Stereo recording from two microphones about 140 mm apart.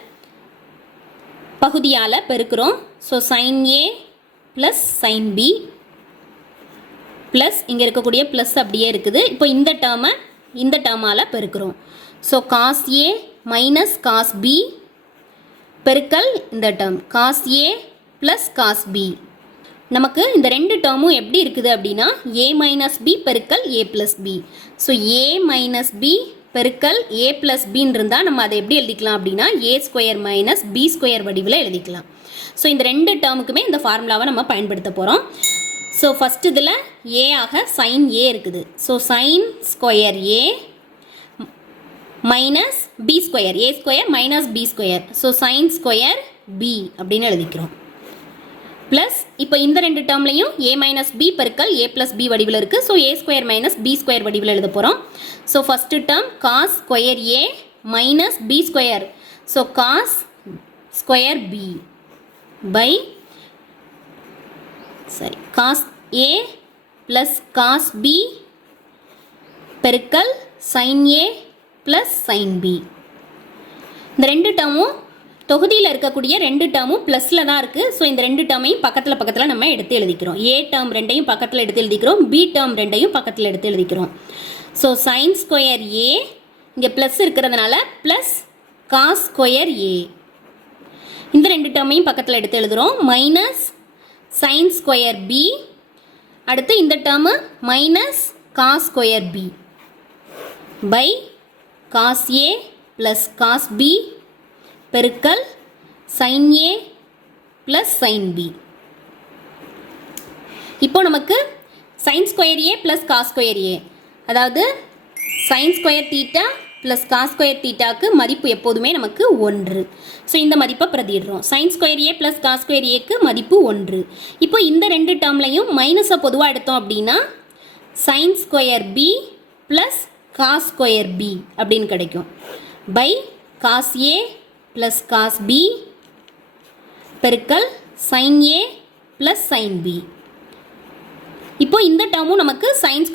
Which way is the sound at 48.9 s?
35° right (ahead or behind).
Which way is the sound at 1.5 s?
40° right (ahead or behind).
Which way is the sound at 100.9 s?
40° right (ahead or behind).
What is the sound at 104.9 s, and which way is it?
A woman's voice, 40° right (ahead or behind).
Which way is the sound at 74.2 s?
30° right (ahead or behind).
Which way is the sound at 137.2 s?
45° right (ahead or behind).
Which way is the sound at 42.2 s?
45° right (ahead or behind).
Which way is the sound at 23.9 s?
25° right (ahead or behind).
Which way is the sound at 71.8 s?
30° right (ahead or behind).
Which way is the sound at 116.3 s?
30° right (ahead or behind).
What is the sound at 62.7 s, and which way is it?
A woman's voice, 35° right (ahead or behind).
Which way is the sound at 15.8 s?
35° right (ahead or behind).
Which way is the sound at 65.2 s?
40° right (ahead or behind).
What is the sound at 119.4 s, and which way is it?
A woman's voice, 30° right (ahead or behind).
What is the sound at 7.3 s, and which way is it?
A woman's voice, 45° right (ahead or behind).